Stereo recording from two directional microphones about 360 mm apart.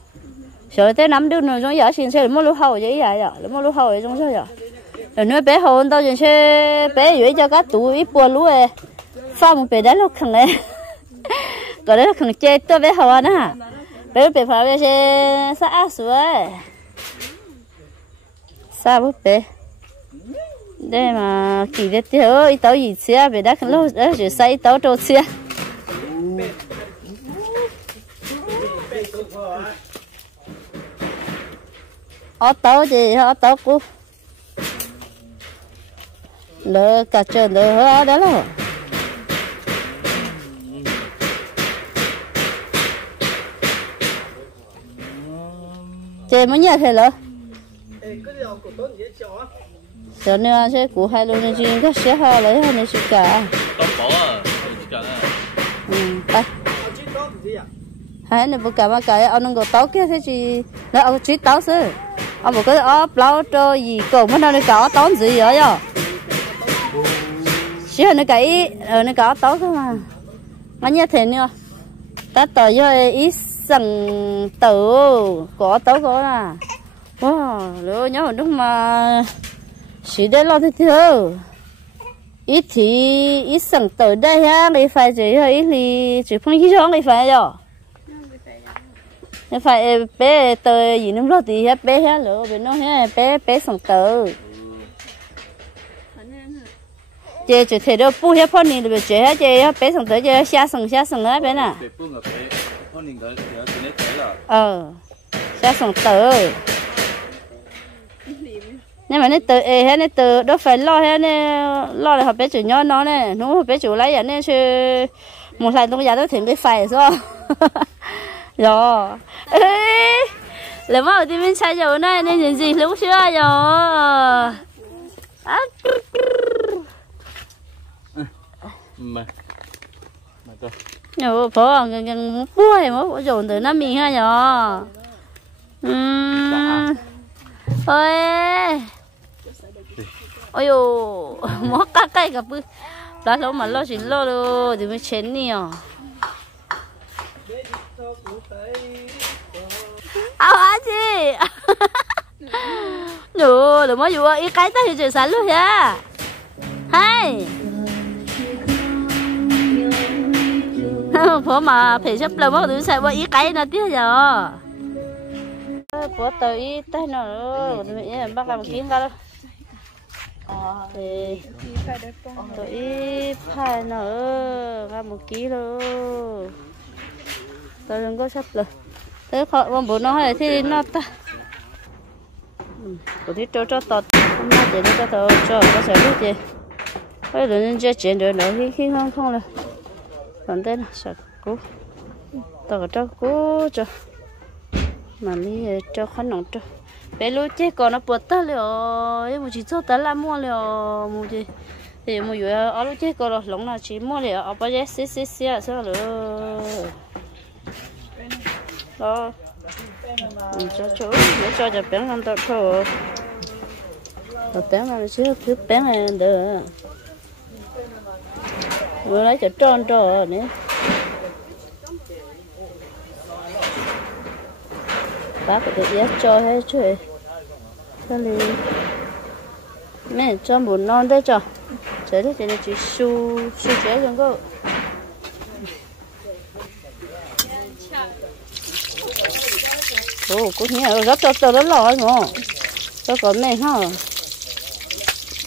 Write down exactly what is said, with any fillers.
Sợ tới nắm đứa nó giống giả xin xe mua lúa hậu vậy vậy rồi mua lúa hậu vậy giống sao vậy rồi nuôi bé hậu tao chỉ xe bé vậy cho các túi bùa lúa ấy pha một bé đấy lúc khẳng ấy còn đấy là khẳng chơi tôi bé hậu anh á bé bé phải bé xe xa xuống xa bút bé đây mà kỳ đẹp thế ơi tao gì xe bé đã khẳng lâu đó chỉ say tao trâu xe ó tao gì ó tao cú lỡ cả chân lỡ hết đó rồi chơi mấy nhà thế lỡ giờ nữa sẽ cú hai luôn nên chỉ có sẽ ho lấy hai nên chỉ cả hai này bữa cả mà cái ông nông táo kia thế chỉ nó ông chỉ táo thôi ông một cái ốp lau cho gì cổ mới đâu này có táo gì vậy à chỉ là nó cái ở nó có táo thôi mà nó như thế nữa ta tỏi cho ít sừng tử có táo có à wow rồi nhớ lúc mà chỉ để lo thế thôi ít thì ít sừng tử đây ha người phải chỉ hơi thì chỉ không chỉ cho người phải rồi phải bé tờ gì nó lo thì hết bé hết rồi bên nó hết bé bé sòng tờ chị chỉ thấy đâu bu hết phong niên rồi chị hết chị bé sòng tờ chị xa sòng xa sòng á bé nè ờ xa sòng tờ nhưng mà nó tờ ê hết nó tờ đâu phải lo hết nè lo là học bé chủ nhỏ nó nè nó học bé chủ lấy vậy nên chứ một lần tôi giờ tôi thì mới phải rồi rồi lấy máu thì mình xài dầu này nên nhìn gì lúc xưa rồi mà mà tôi nhiều phở gần gần buổi mà có dầu từ năm mình ha rồi ôi ôi yo mất các cây gặp bự đã lâu mà lo chuyện lo rồi thì mới chén nè áo á chị nhủ đừng mới vừa ý cái tới thì trời sáng luôn nha hay phở mà phải xếp là bố đứa sai bố ý cái nó tiếc rồi bố tới tay nó rồi mẹ bác làm kiến ra đâu thì tới phải nó ra một ký rồi tôi đừng có sắp rồi thế họ bọn bố nó hay thì nó ta bố thì cho cho tọt hôm nay để nó cho tao cho có sẽ biết gì bây giờ nên chơi chuyện rồi nữa khi khi không không rồi còn tên là sạch cú tao cho cú cho mà mi cho khoan nóng cho bé lúa chết còn nó bớt ta liền một chỉ cho ta làm mua liền một gì thì một vừa ở lúa chết còn lỏng là chỉ mua liền ở bao giờ xí xí xí à sao nữa đó cho chỗ để cho cho bé ăn tao thôi rồi bé mà chứ cứ bé này được vừa lấy cho tròn tròn nữa bác phải để cho hết chứ cho đi mẹ cho bún non đấy cho chế đấy chế này chỉ su su chế rồi cơ ồ cũng nghe rất rất rất lò ngon cho có mẹ ha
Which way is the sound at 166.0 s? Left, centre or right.
Centre.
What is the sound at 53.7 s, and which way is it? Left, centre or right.
Music, centre.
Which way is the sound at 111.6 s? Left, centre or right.
Centre.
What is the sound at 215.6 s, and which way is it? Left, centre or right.
Speech, centre.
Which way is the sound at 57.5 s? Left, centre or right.
Centre.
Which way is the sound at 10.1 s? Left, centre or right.
Centre.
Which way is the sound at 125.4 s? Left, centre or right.
Centre.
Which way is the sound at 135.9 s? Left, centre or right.
Centre.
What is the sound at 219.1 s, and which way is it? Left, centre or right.
Speech, centre.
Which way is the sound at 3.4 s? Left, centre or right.
Left.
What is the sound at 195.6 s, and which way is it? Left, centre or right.
Speech, centre.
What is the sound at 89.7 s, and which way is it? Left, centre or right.
A woman's voice, centre.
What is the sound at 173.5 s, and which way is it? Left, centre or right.
Speech, left.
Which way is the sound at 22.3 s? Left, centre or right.
Centre.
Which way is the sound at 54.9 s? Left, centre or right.
Centre.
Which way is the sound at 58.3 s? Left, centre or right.
Centre.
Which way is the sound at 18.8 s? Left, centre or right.
Centre.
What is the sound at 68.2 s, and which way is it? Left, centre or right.
A woman's voice, centre.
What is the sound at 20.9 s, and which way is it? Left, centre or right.
A woman's voice, centre.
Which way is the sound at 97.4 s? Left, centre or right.
Centre.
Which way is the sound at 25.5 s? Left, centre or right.
Left.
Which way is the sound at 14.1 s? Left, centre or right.
Centre.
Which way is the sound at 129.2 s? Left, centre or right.
Right.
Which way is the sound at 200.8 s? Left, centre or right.
Centre.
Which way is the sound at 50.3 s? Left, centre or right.
Centre.